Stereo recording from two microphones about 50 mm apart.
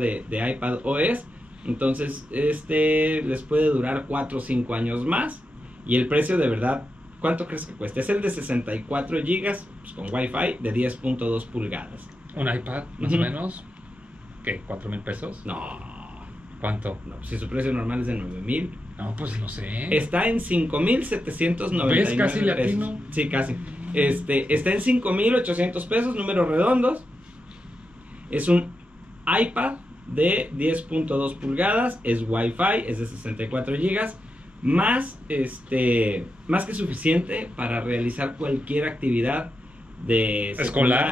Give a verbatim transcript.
de, de iPadOS. Entonces este les puede durar cuatro o cinco años más. Y el precio de verdad, ¿cuánto crees que cuesta? Es el de sesenta y cuatro gigas pues, con Wi-Fi de diez punto dos pulgadas. ¿Un iPad más uh-huh. o menos? ¿Qué? ¿cuatro mil pesos? No. ¿Cuánto? No, si su precio normal es de nueve mil. No, pues no sé. Está en cinco mil setecientos noventa y nueve. ¿Ves? Casi latino. Sí, casi. Este, está en cinco mil ochocientos pesos, números redondos. Es un iPad de diez punto dos pulgadas, es Wi-Fi, es de sesenta y cuatro gigas. Más, este, más que suficiente para realizar cualquier actividad de escolar.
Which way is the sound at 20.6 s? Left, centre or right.
Right.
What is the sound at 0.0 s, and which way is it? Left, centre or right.
Speech, right.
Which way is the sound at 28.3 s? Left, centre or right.
Right.